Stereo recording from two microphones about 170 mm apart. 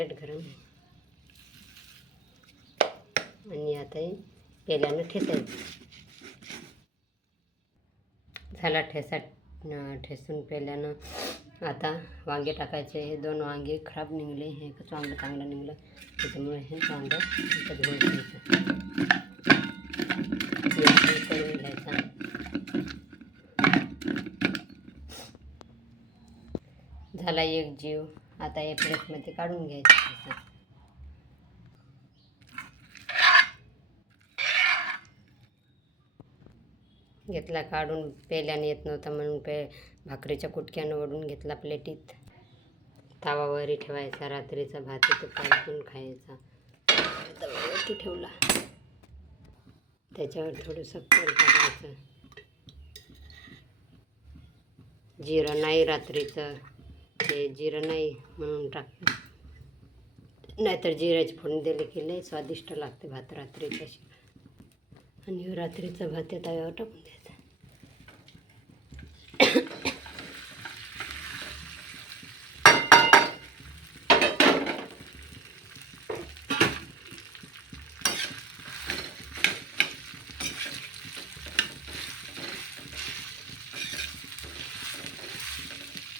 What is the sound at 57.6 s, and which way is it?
Dishes, 10° right (ahead or behind).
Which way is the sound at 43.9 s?
5° left (ahead or behind).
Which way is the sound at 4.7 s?
45° left (ahead or behind).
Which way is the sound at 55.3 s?
5° right (ahead or behind).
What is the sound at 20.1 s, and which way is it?
Typing, 10° right (ahead or behind).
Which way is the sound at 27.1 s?
10° left (ahead or behind).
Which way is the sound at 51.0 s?
30° right (ahead or behind).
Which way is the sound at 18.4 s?
10° right (ahead or behind).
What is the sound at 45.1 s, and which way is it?
Dishes, 10° right (ahead or behind).